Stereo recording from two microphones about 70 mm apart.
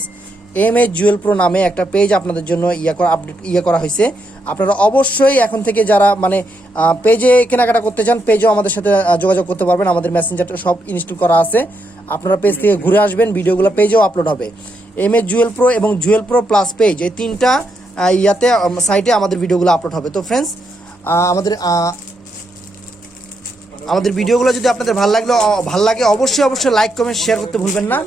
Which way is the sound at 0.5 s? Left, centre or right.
Left.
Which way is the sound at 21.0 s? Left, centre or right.
Left.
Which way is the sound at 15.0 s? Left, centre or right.
Left.